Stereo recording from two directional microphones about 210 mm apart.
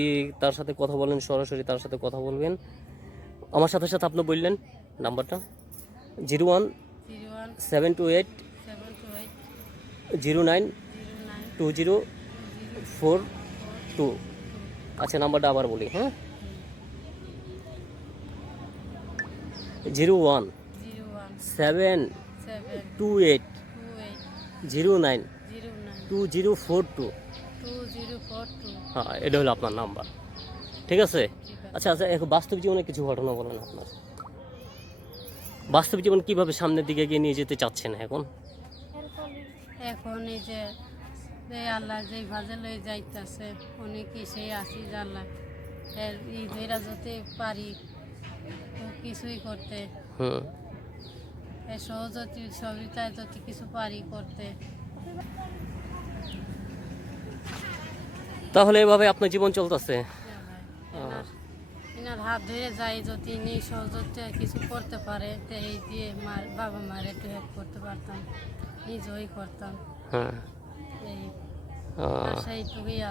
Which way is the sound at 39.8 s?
Centre (ahead or behind).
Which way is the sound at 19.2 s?
15° right (ahead or behind).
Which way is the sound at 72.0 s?
5° left (ahead or behind).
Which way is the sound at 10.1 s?
15° right (ahead or behind).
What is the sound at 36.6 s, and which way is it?
A woman's voice, centre (ahead or behind).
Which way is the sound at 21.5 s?
10° right (ahead or behind).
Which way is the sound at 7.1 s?
Centre (ahead or behind).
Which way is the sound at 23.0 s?
15° right (ahead or behind).